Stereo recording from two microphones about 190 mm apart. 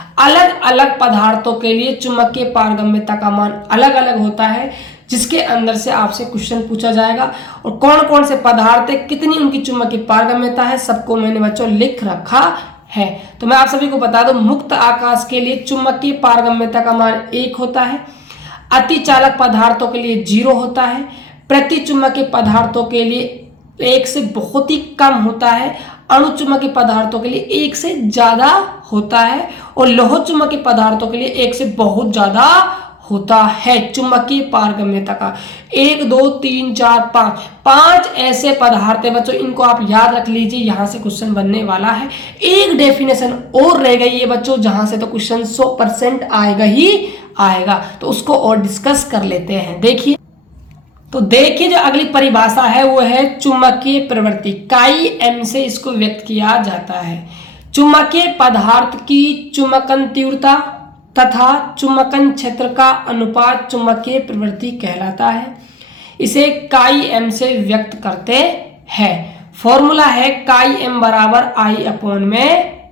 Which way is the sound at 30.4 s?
15° right (ahead or behind).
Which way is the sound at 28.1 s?
15° right (ahead or behind).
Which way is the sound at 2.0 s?
20° right (ahead or behind).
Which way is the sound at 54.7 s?
20° right (ahead or behind).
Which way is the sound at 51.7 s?
15° right (ahead or behind).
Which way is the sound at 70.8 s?
15° right (ahead or behind).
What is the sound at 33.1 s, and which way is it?
Speech, 15° right (ahead or behind).